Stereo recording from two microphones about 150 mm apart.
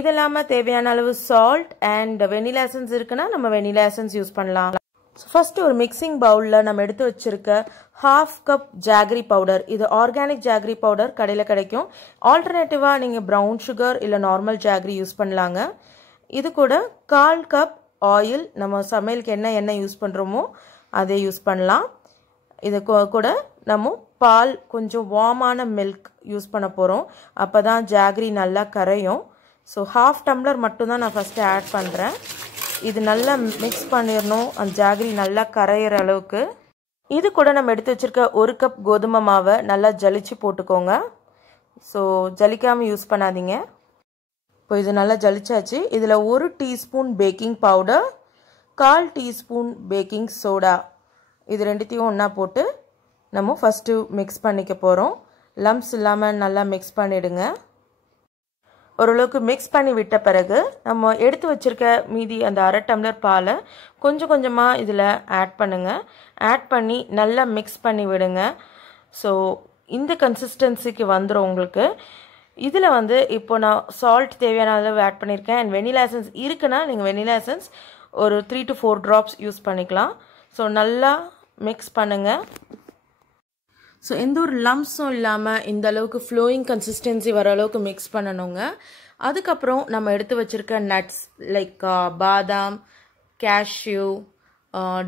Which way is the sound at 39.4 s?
20° left (ahead or behind).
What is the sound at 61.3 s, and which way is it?
Speech, 10° left (ahead or behind).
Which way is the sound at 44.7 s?
25° left (ahead or behind).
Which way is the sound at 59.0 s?
15° left (ahead or behind).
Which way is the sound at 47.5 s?
20° left (ahead or behind).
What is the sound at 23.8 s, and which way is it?
A woman's voice, 15° left (ahead or behind).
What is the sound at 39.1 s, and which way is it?
Speech, 5° left (ahead or behind).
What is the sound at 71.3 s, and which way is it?
Speech, 20° left (ahead or behind).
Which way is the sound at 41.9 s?
15° left (ahead or behind).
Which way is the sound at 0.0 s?
15° left (ahead or behind).